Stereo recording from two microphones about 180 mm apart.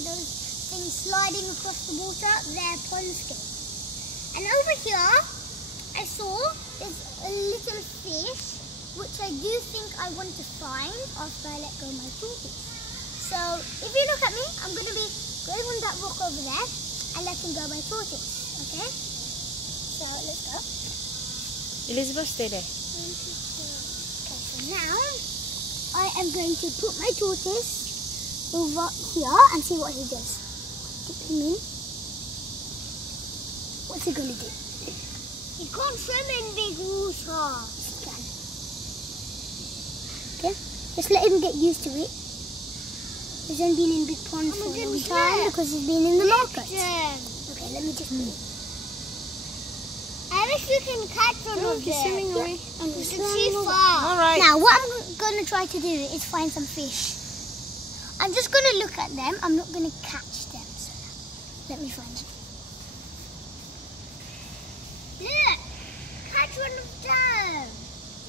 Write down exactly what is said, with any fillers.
those things sliding across the water, they're pond scale. And over here, I saw there's a little fish, which I do think I want to find after I let go my toolkit. So if you look at me, I'm going to be going on that rock over there and letting go my tortoise, okay? So let's go. Elizabeth, stay there. Okay, so now I am going to put my tortoise over here and see what he does. Dip him in. What's he going to do? He can't swim in big water. He can. Okay, just let him get used to it. He's only been in big ponds for a long time because he's been in the market. Okay, let me just put it. I wish you can catch one of them. Swimming away. It's too far. All right. Now, what I'm going to try to do is find some fish. I'm just going to look at them. I'm not going to catch them. So let me find them. Look, catch one of them.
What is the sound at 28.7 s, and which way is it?
A child's voice, 5° right (ahead or behind).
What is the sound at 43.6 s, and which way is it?
A child's voice, centre (ahead or behind).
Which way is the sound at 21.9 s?
30° left (ahead or behind).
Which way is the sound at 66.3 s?
65° left (ahead or behind).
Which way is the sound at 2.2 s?
50° left (ahead or behind).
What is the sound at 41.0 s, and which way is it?
Speech, 10° right (ahead or behind).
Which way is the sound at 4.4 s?
50° left (ahead or behind).